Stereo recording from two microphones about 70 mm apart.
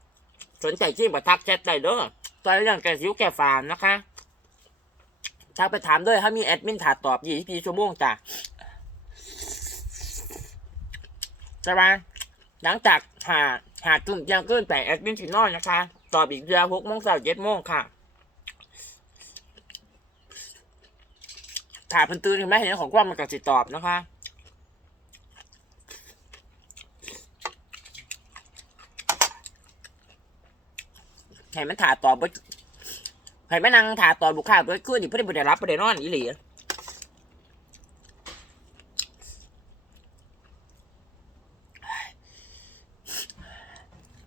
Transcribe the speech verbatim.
สนใจจริงประทักแชทได้เด้อตอนเรื่องแก้สิวแก้ฝานะคะทักไปถามด้วยถ้ามีแอดมินถาตอบยี่สิบสี่ชั่วโมงจ้ะใช่ไหมหลังจากหาหาตึงยังขึ้นแต่แอดมินสินอนนะคะตอบอีกเดือนหกโมงเช้าเจ็ดโมงค่ะถามเพิ่นตื่นถึงแม้เห็นของความมันก็สิตอบนะคะให้มันถาตอบให้มันนั่งถาตอบบุคคลเพื่อขึ้นอีกเพื่อได้รับเพื่อได้นอนอีหลี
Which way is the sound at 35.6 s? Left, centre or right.
Centre.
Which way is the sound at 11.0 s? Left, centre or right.
Left.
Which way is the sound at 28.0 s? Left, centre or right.
Left.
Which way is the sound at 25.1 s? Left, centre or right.
Left.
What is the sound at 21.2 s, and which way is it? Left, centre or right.
Scissors, left.